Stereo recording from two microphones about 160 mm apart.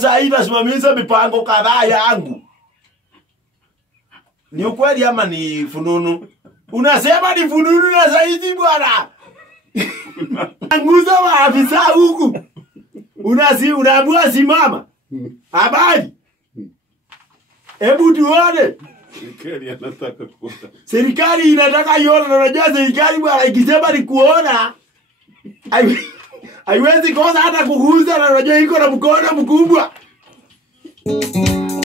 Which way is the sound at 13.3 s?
20° right (ahead or behind).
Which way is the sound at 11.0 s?
20° right (ahead or behind).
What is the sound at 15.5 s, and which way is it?
Speech, 25° right (ahead or behind).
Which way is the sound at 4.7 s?
25° right (ahead or behind).